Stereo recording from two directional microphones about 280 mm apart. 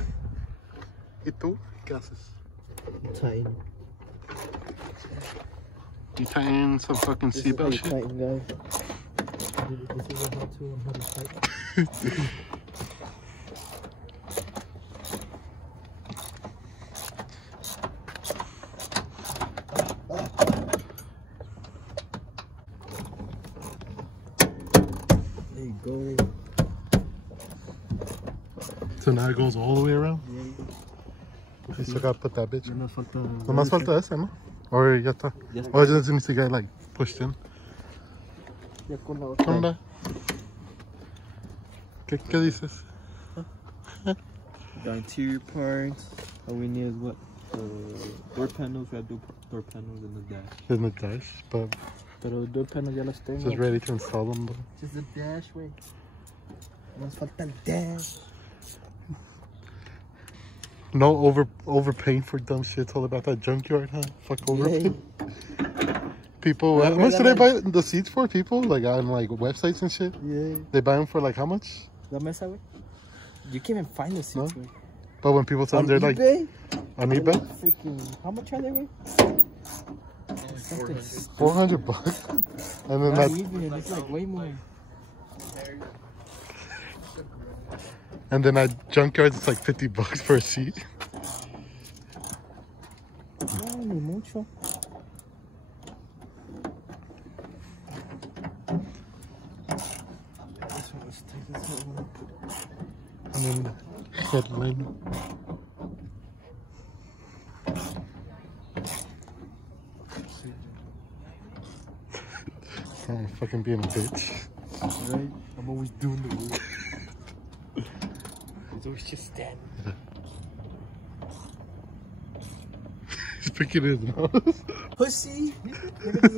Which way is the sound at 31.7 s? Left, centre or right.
Centre.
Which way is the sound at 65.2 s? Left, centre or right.
Centre.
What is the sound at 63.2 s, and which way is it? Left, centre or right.
Speech, centre.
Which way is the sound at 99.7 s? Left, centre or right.
Right.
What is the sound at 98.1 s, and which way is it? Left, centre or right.
Gears, right.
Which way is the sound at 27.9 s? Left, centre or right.
Centre.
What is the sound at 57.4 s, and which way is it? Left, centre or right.
Speech, right.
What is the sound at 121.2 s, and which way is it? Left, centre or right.
Mechanisms, right.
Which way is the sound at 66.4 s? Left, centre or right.
Centre.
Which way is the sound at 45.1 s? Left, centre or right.
Right.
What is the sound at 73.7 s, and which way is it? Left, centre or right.
Speech, centre.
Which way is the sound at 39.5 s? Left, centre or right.
Centre.